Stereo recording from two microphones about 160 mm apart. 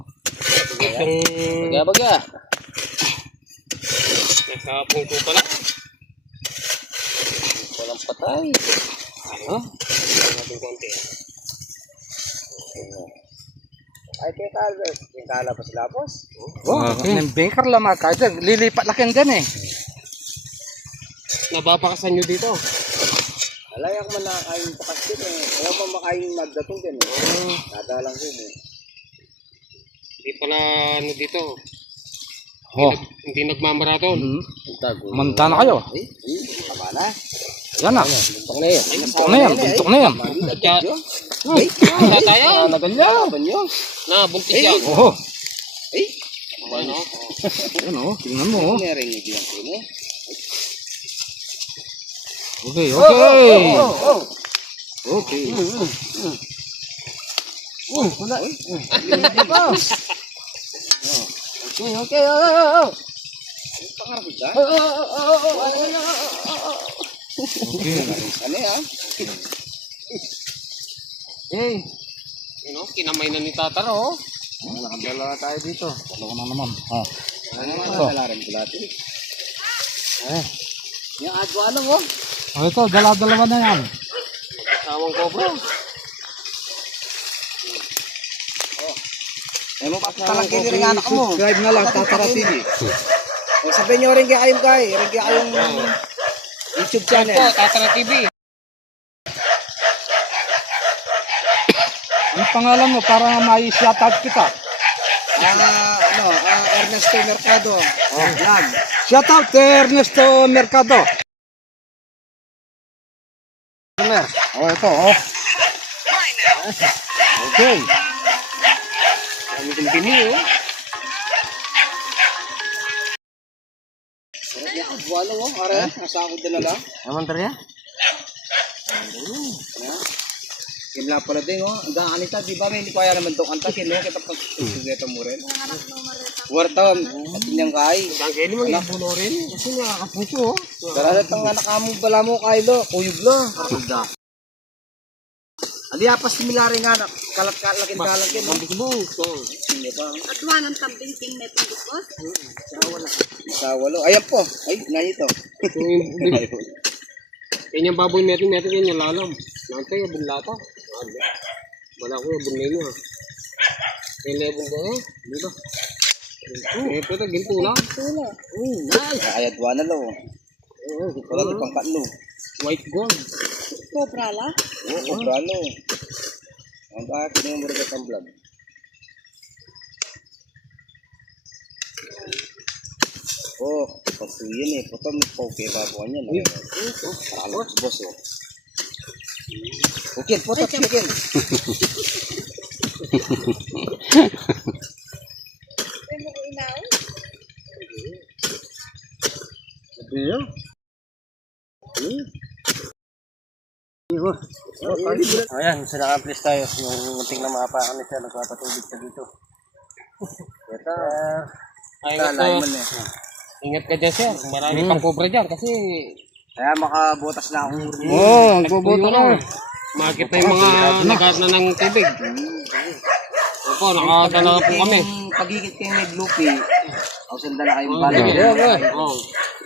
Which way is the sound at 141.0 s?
90° right.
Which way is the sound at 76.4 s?
20° right (ahead or behind).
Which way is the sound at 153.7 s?
45° right (ahead or behind).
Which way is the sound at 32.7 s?
45° right (ahead or behind).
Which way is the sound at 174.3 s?
60° right (ahead or behind).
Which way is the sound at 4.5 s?
45° right (ahead or behind).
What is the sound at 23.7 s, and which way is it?
Speech, 45° right (ahead or behind).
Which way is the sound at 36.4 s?
45° right (ahead or behind).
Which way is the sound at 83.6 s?
55° right (ahead or behind).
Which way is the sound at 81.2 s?
75° right (ahead or behind).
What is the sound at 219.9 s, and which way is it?
Speech, 55° right (ahead or behind).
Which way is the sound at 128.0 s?
70° right (ahead or behind).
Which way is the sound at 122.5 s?
Centre (ahead or behind).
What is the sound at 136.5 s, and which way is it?
Speech, 90° right.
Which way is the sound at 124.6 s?
75° right (ahead or behind).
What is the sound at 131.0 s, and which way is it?
Speech, 70° right (ahead or behind).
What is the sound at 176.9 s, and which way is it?
Speech, 65° right (ahead or behind).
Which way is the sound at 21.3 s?
60° right (ahead or behind).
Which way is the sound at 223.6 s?
40° right (ahead or behind).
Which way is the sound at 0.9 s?
45° right (ahead or behind).